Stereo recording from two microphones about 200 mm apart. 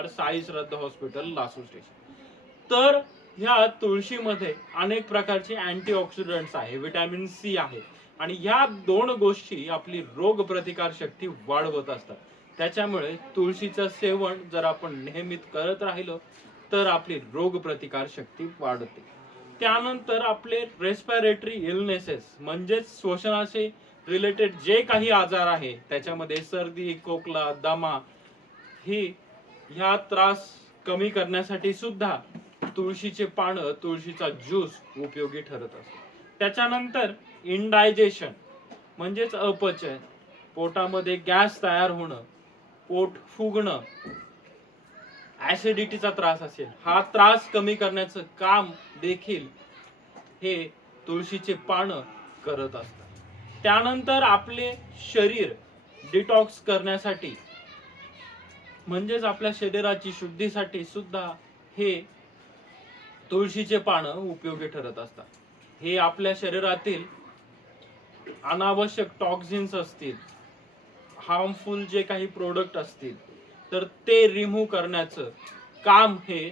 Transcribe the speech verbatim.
साई श्रद्धा hospital Lasur station. तर ह्या तुळशीमध्ये अनेक प्रकारचे अँटीऑक्सिडंट्स आहे, विटॅमिन सी आहे आणि ह्या दोन गोष्टी आपली रोग प्रतिकार शक्ती वाढवत असतात. त्याच्यामुळे तुळशीचं सेवन जर आपण नेहमीच करत राहिलो तर आपली रोग प्रतिकार शक्ती वाढते. त्यानंतर आपले रेस्पिरेटरी इलनेसेस म्हणजेच श्वसनाचे रिलेटेड जे काही आजार आहे त्याच्यामध्ये सर्दी, खोकला, दमा ही ह्या त्रास कमी करण्यासाठी सुद्धा तुळशीचे पानं, तुळशीचा ज्यूस उपयोगी ठरत असतो. त्याच्यानंतर इंडायजेशन म्हणजेच अपचन, पोटामध्ये गॅस तयार होणं, पोट फुगणं, ऍसिडिटीचा त्रास असेल, हा त्रास कमी करण्याचं काम देखील हे तुळशीचे पानं करत असतात. त्यानंतर आपले शरीर डिटॉक्स करण्यासाठी म्हणजेच आपल्या शरीराची शुद्धीसाठी सुद्धा हे तुळशीचे पानं उपयोगी ठरत असतात. हे आपल्या शरीरातील अनावश्यक टॉक्झिन्स असतील, हार्मफुल जे काही प्रोडक्ट असतील तर ते रिमूव्ह करण्याचं काम हे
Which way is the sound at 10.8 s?
35° left (ahead or behind).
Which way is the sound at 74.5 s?
5° left (ahead or behind).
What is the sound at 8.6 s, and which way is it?
A man's voice, 35° left (ahead or behind).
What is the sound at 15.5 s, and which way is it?
A man's voice, 5° left (ahead or behind).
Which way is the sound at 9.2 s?
5° left (ahead or behind).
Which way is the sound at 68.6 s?
5° left (ahead or behind).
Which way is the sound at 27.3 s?
5° left (ahead or behind).